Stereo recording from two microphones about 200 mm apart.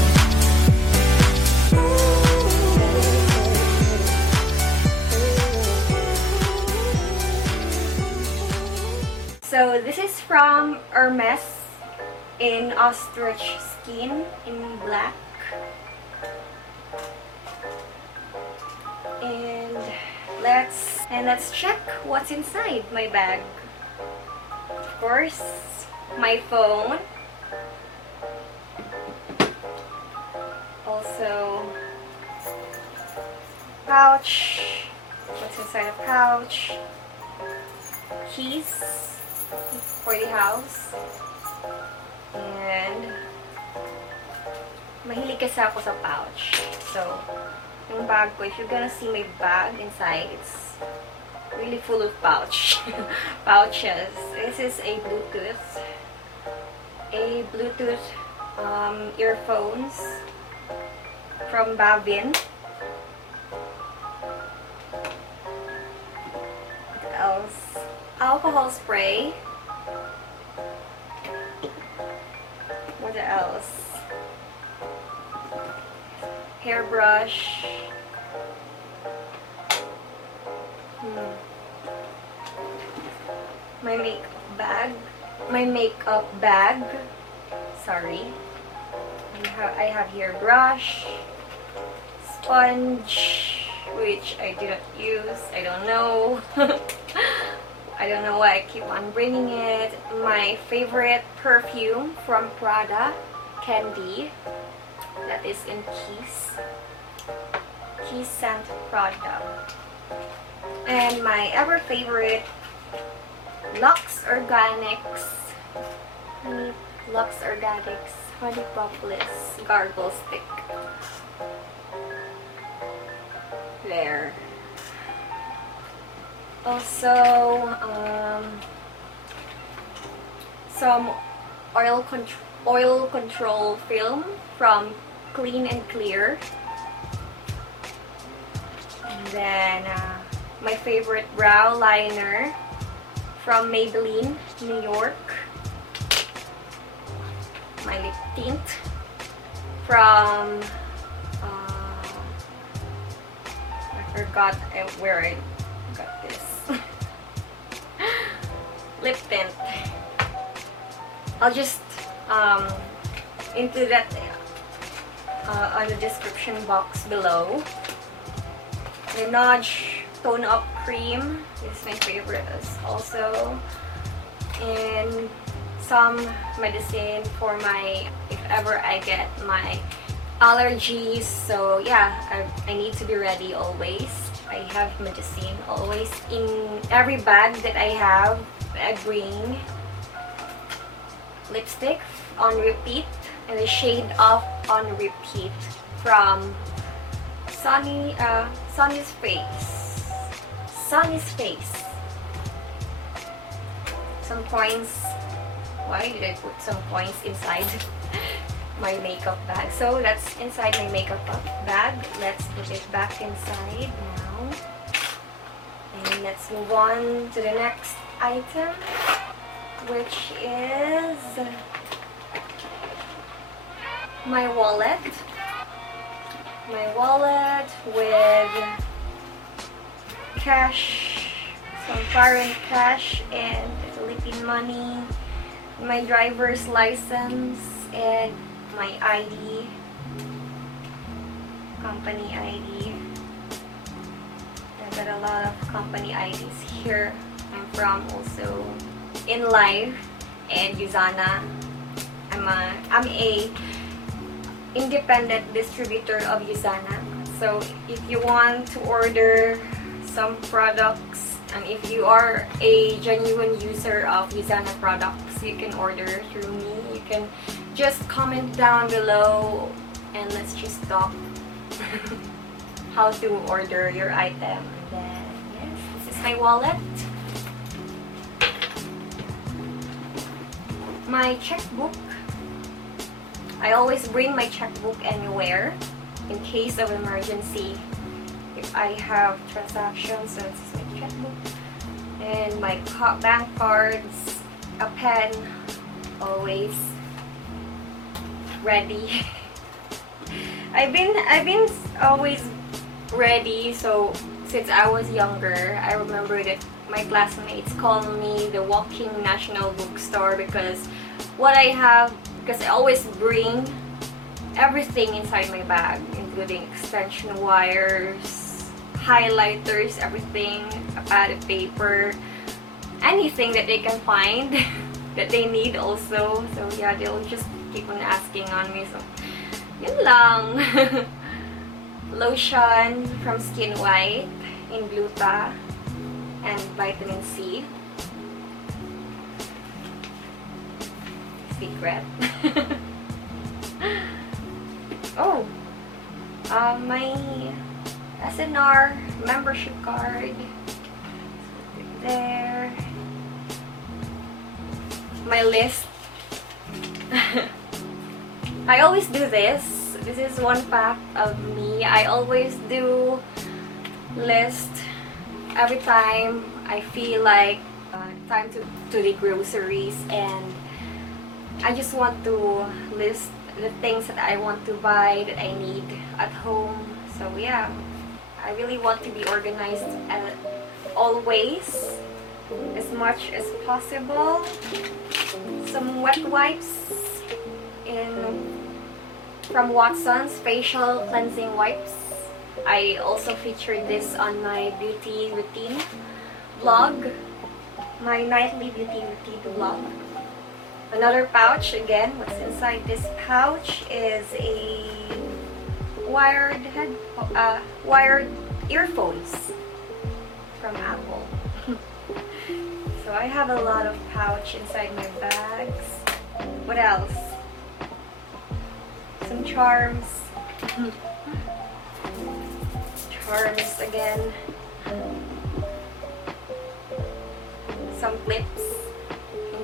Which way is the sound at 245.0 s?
15° right (ahead or behind).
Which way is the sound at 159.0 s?
10° right (ahead or behind).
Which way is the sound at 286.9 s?
15° right (ahead or behind).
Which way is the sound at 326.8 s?
10° right (ahead or behind).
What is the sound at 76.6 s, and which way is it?
Speech, 10° right (ahead or behind).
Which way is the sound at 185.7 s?
30° right (ahead or behind).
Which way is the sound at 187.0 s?
10° right (ahead or behind).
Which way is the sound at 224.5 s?
30° right (ahead or behind).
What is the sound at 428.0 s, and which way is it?
A woman's voice, 15° right (ahead or behind).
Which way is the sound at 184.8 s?
15° right (ahead or behind).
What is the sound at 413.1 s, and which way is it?
A woman's voice, 10° right (ahead or behind).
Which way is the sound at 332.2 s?
5° right (ahead or behind).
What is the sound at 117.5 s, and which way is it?
A woman's voice, 15° right (ahead or behind).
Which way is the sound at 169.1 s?
10° right (ahead or behind).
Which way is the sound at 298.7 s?
10° right (ahead or behind).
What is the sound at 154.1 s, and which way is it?
Speech, 15° right (ahead or behind).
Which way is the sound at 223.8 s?
Centre (ahead or behind).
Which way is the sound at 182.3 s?
10° right (ahead or behind).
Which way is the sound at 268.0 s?
15° right (ahead or behind).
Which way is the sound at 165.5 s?
15° right (ahead or behind).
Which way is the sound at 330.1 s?
5° right (ahead or behind).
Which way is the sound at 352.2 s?
10° right (ahead or behind).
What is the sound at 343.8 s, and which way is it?
Music, 10° right (ahead or behind).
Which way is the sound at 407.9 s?
10° right (ahead or behind).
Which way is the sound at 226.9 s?
30° right (ahead or behind).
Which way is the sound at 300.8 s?
10° right (ahead or behind).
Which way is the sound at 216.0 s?
10° right (ahead or behind).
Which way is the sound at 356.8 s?
10° right (ahead or behind).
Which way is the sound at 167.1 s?
15° right (ahead or behind).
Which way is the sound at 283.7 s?
10° right (ahead or behind).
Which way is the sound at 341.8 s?
15° right (ahead or behind).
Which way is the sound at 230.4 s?
10° right (ahead or behind).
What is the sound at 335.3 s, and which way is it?
Speech, 15° right (ahead or behind).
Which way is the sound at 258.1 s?
10° right (ahead or behind).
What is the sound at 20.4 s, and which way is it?
A woman's voice, 10° right (ahead or behind).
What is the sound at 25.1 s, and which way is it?
Speech, 15° right (ahead or behind).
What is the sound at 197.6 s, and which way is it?
A woman's voice, 15° right (ahead or behind).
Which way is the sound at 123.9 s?
10° right (ahead or behind).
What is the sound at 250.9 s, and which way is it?
A woman's voice, 10° right (ahead or behind).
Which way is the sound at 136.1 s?
15° right (ahead or behind).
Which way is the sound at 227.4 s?
10° right (ahead or behind).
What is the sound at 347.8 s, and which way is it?
Music, 5° right (ahead or behind).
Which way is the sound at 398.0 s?
10° right (ahead or behind).